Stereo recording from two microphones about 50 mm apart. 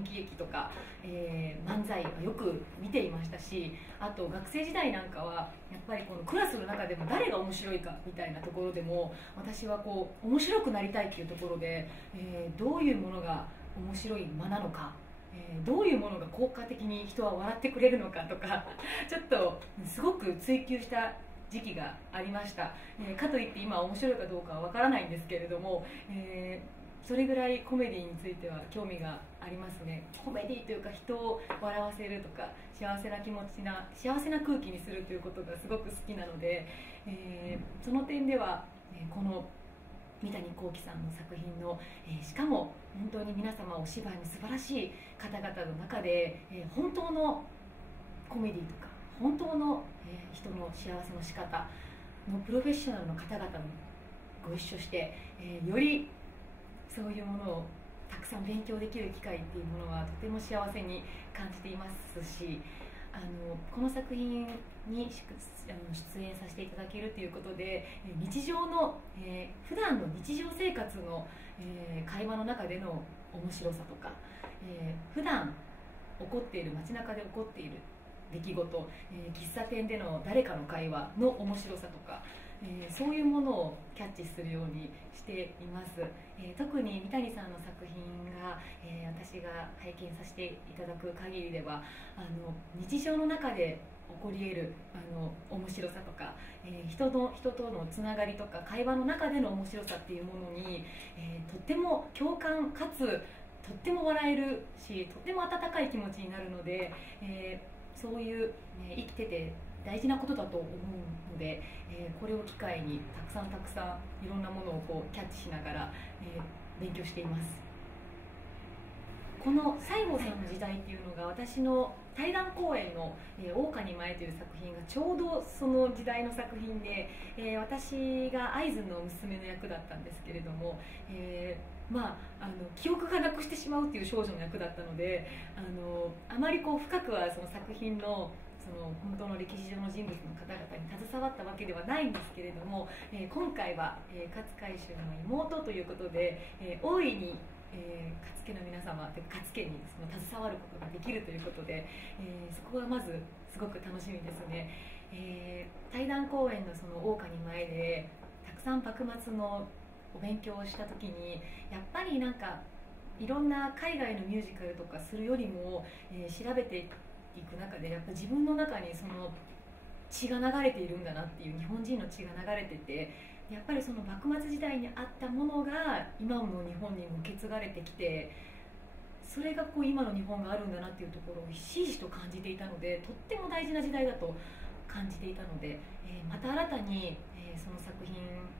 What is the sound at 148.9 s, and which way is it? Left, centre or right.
A woman's voice, left.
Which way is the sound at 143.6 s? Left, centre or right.
Left.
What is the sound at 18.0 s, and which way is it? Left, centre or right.
Speech, left.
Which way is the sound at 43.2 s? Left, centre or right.
Left.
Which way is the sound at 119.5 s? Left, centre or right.
Left.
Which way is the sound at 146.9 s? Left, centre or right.
Left.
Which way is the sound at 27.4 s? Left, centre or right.
Right.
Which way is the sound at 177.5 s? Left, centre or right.
Left.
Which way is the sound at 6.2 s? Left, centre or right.
Left.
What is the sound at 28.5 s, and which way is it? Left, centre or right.
Speech, left.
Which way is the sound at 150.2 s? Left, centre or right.
Right.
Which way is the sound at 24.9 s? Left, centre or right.
Left.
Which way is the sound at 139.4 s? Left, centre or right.
Left.